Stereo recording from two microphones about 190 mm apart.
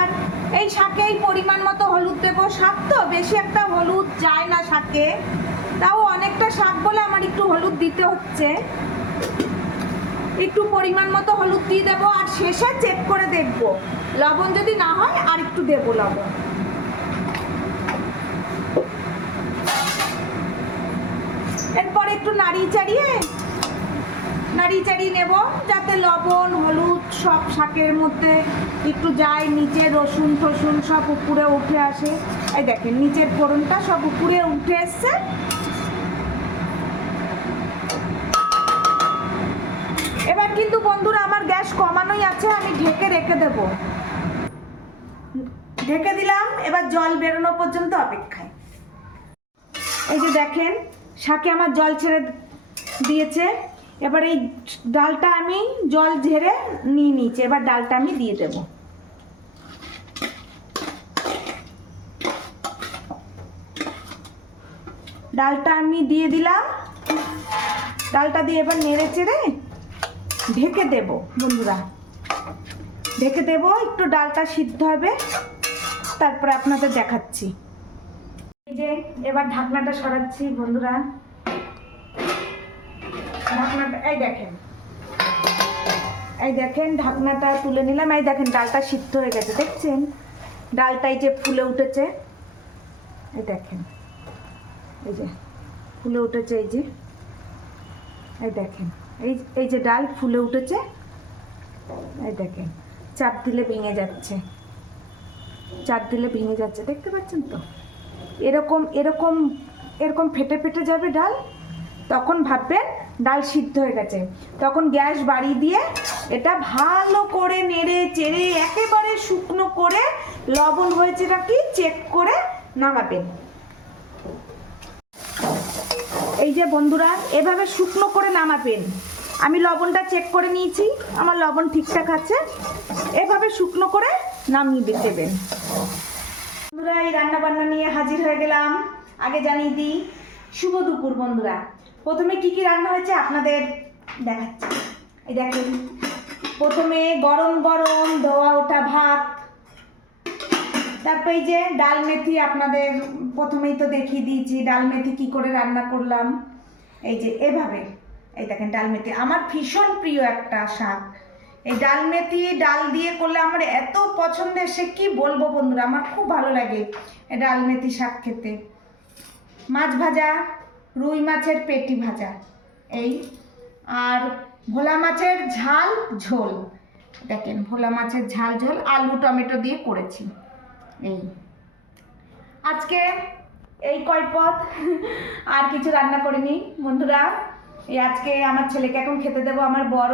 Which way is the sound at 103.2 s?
20° right (ahead or behind).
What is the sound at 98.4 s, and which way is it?
A woman's voice, 25° right (ahead or behind).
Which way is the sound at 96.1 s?
20° right (ahead or behind).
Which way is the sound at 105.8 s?
20° right (ahead or behind).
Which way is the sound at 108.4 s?
20° right (ahead or behind).